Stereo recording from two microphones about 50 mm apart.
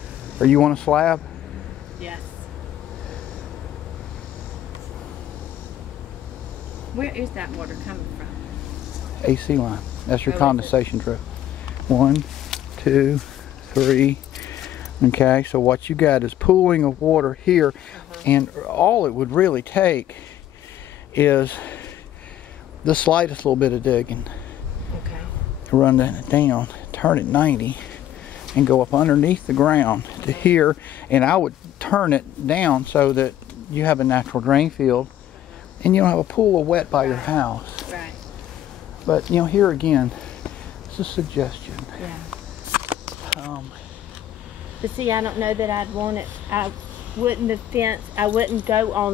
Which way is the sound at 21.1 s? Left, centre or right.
Left.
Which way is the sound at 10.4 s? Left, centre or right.
Left.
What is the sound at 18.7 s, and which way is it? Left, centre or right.
Speech, left.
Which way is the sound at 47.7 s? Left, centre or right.
Right.